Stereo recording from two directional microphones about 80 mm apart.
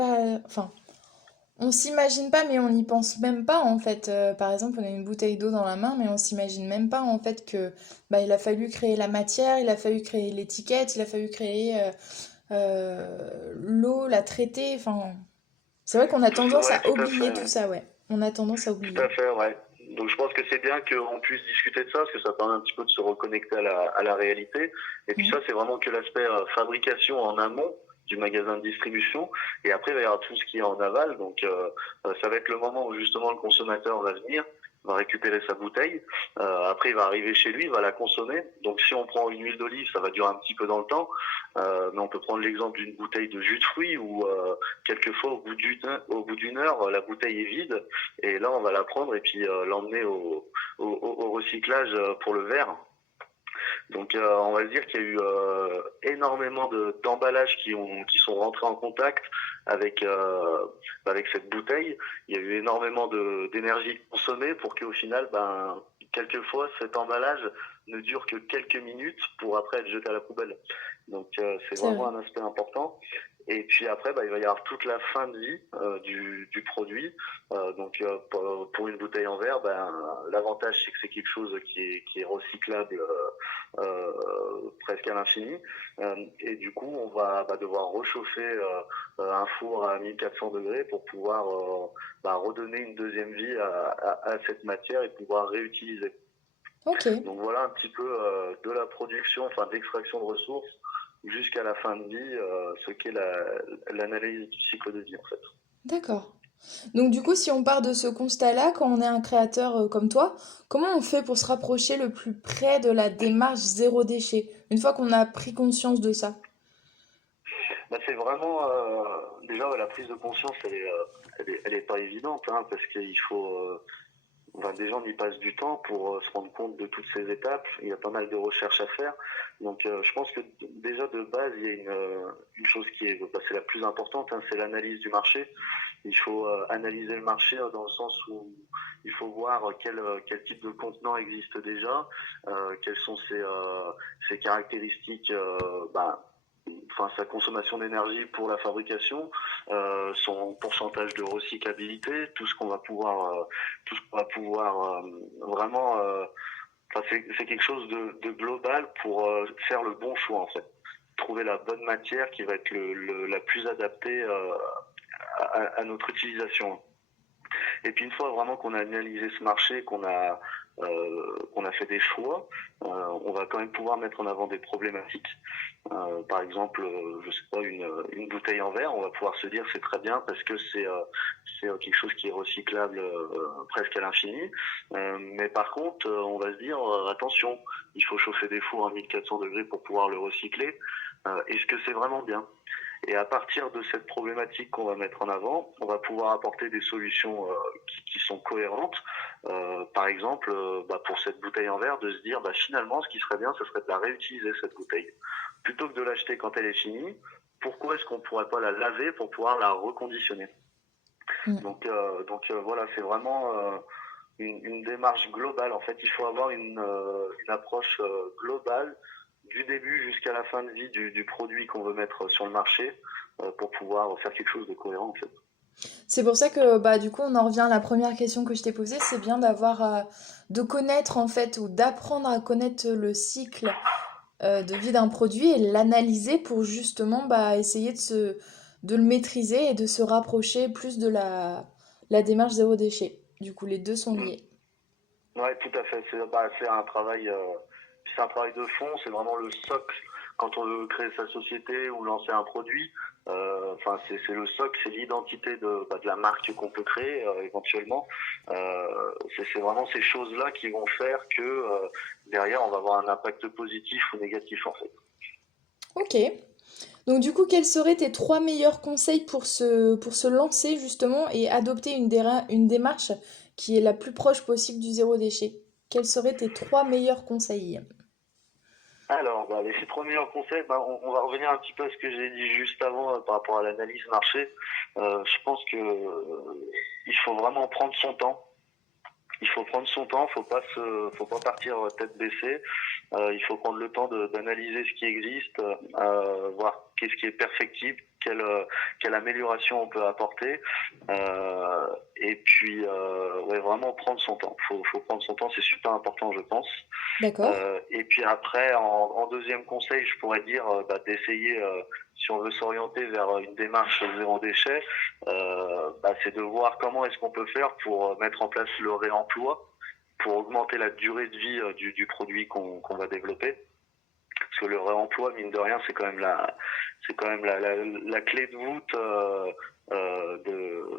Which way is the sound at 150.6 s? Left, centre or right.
Centre.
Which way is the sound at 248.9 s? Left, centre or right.
Centre.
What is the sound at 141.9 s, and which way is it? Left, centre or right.
Speech, right.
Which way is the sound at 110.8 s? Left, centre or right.
Right.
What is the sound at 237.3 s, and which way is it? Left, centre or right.
Speech, right.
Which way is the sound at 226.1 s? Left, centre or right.
Right.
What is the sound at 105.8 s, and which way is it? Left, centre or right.
A woman's voice, right.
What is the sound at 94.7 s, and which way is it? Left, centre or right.
A man's voice, right.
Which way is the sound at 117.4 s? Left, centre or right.
Right.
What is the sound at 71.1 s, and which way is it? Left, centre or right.
Speech, right.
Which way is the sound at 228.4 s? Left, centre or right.
Right.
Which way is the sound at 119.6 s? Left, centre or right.
Right.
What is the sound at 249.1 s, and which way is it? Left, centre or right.
Speech, right.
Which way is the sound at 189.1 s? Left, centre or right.
Centre.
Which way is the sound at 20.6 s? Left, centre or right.
Centre.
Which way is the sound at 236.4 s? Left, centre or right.
Right.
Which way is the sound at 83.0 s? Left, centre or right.
Centre.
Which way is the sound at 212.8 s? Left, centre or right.
Right.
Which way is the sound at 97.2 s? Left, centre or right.
Right.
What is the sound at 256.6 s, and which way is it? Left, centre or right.
Speech, centre.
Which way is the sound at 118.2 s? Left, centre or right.
Right.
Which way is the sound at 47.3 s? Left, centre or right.
Right.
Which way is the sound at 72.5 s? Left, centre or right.
Right.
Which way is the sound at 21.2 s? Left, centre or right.
Right.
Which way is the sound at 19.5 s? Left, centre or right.
Centre.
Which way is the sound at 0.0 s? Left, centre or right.
Right.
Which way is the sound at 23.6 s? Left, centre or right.
Right.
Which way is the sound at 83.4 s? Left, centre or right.
Right.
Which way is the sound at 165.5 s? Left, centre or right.
Centre.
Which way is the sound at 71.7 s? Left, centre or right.
Right.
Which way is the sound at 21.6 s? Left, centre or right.
Right.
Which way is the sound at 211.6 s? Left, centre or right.
Right.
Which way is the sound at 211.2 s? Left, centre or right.
Right.